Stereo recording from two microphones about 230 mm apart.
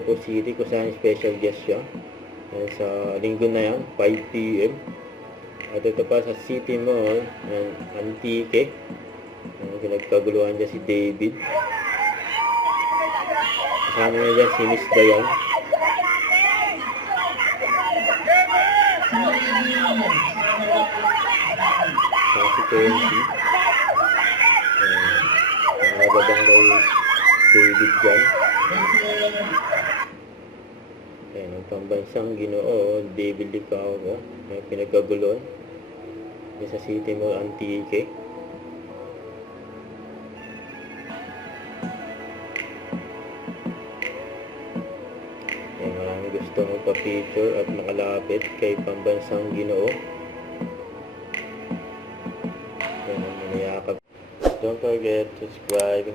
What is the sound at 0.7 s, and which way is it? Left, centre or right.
Speech, right.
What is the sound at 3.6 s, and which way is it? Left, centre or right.
Speech, right.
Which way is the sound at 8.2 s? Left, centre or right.
Right.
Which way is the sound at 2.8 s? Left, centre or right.
Right.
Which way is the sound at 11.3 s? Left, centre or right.
Centre.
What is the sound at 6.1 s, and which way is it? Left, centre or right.
Speech, right.